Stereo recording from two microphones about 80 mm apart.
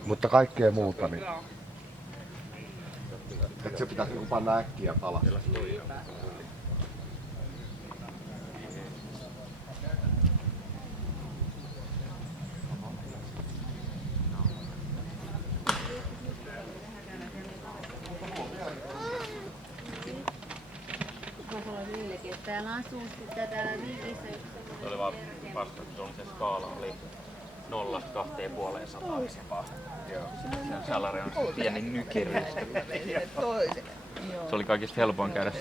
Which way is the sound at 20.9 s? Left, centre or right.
Centre.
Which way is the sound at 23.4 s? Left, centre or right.
Centre.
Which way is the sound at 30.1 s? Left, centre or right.
Centre.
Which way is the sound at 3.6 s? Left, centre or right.
Centre.